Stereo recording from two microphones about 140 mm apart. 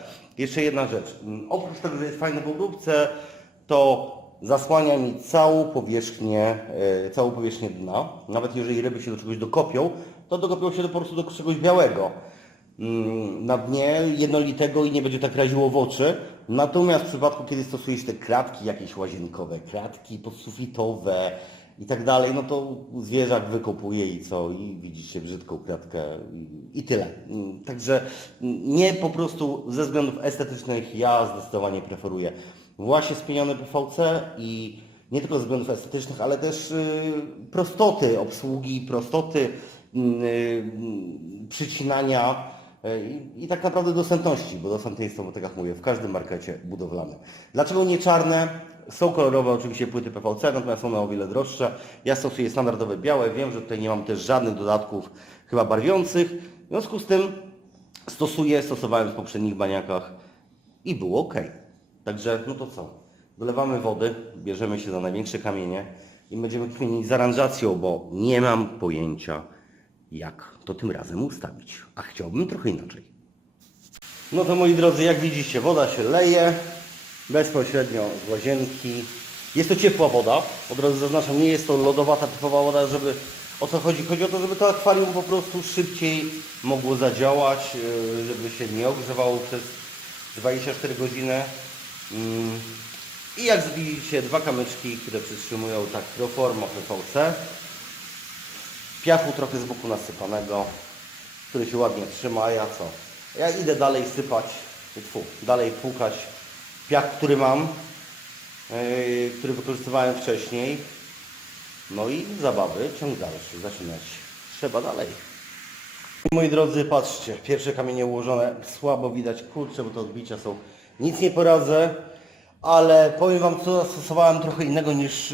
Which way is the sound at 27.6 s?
20° left (ahead or behind).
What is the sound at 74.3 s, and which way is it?
A man's voice, 15° right (ahead or behind).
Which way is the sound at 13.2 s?
25° left (ahead or behind).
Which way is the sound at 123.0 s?
20° right (ahead or behind).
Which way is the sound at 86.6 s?
10° right (ahead or behind).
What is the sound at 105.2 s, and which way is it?
A man's voice, 5° left (ahead or behind).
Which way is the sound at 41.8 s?
35° left (ahead or behind).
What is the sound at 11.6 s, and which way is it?
A man's voice, 30° left (ahead or behind).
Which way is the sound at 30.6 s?
35° left (ahead or behind).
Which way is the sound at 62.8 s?
25° left (ahead or behind).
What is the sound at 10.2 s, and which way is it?
A man's voice, 40° left (ahead or behind).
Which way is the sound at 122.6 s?
5° right (ahead or behind).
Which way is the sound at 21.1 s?
30° left (ahead or behind).